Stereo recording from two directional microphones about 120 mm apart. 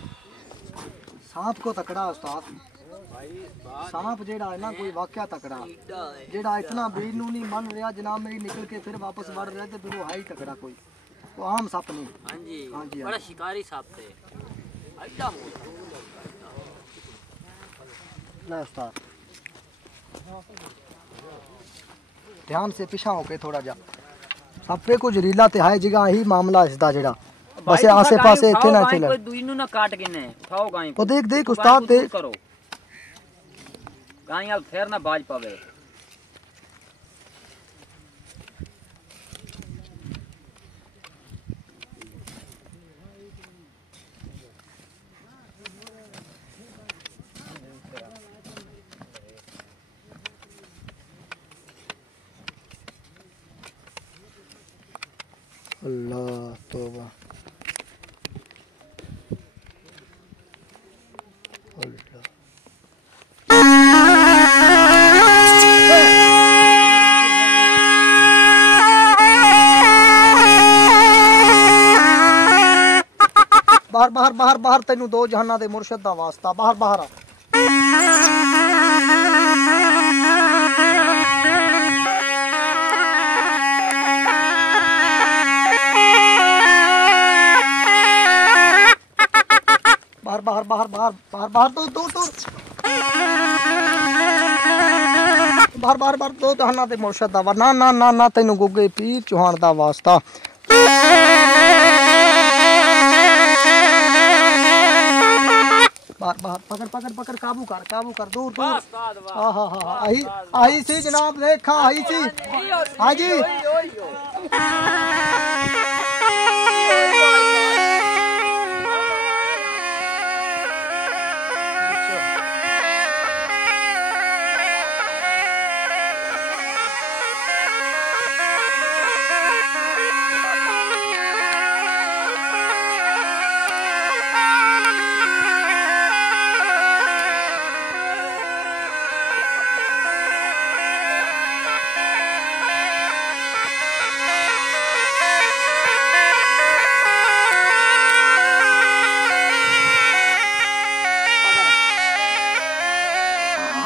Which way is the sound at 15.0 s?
Centre (ahead or behind).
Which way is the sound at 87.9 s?
10° left (ahead or behind).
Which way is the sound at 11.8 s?
10° right (ahead or behind).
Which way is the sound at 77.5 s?
20° left (ahead or behind).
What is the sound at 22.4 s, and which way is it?
Speech, 10° left (ahead or behind).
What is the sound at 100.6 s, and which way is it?
Saxophone, 15° left (ahead or behind).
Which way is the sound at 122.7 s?
10° right (ahead or behind).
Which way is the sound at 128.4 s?
15° right (ahead or behind).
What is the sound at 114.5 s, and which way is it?
Music, 15° left (ahead or behind).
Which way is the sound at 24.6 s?
20° left (ahead or behind).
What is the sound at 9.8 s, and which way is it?
Speech, 10° right (ahead or behind).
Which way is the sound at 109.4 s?
35° left (ahead or behind).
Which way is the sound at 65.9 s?
25° left (ahead or behind).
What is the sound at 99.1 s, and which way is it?
Speech, 30° left (ahead or behind).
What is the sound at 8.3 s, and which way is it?
Speech, 10° right (ahead or behind).